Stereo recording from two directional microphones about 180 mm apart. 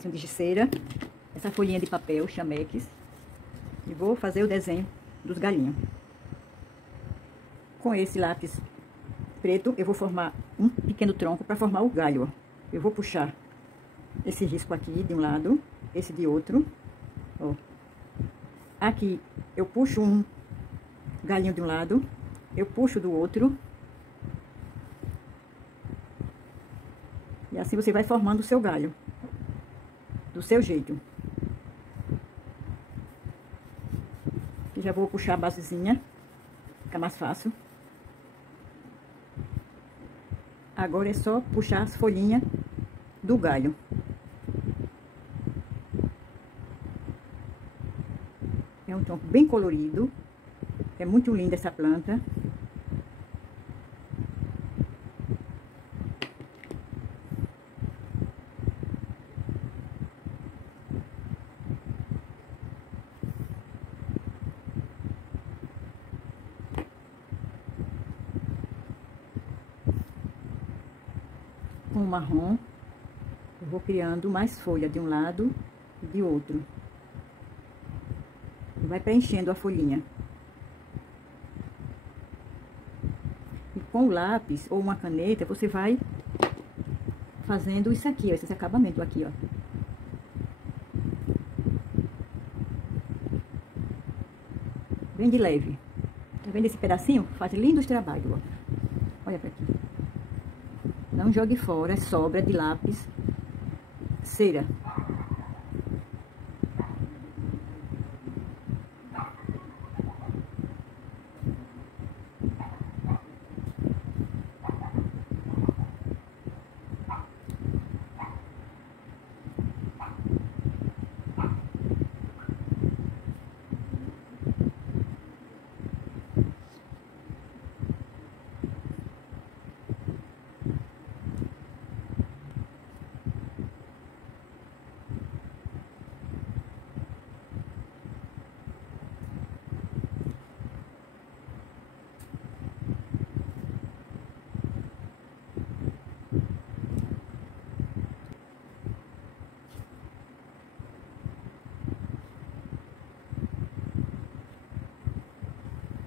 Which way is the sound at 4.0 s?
Centre (ahead or behind).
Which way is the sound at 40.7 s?
10° right (ahead or behind).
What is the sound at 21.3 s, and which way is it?
Speech, 15° right (ahead or behind).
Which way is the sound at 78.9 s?
15° right (ahead or behind).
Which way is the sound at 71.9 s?
15° right (ahead or behind).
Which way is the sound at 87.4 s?
20° right (ahead or behind).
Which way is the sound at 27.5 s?
15° right (ahead or behind).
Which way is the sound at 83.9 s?
15° right (ahead or behind).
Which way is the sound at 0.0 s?
Centre (ahead or behind).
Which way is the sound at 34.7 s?
15° right (ahead or behind).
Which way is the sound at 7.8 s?
15° right (ahead or behind).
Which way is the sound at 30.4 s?
15° right (ahead or behind).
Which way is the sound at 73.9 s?
15° right (ahead or behind).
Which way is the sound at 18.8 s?
10° right (ahead or behind).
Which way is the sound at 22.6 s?
15° right (ahead or behind).